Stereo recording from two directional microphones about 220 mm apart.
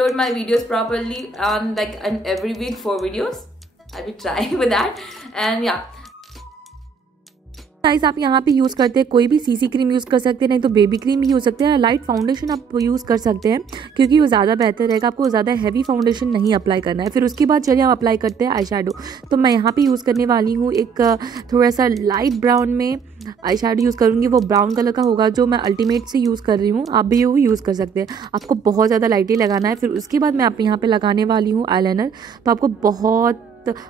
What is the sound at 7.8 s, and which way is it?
A woman's voice, 20° right (ahead or behind).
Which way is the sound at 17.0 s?
15° right (ahead or behind).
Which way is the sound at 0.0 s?
Centre (ahead or behind).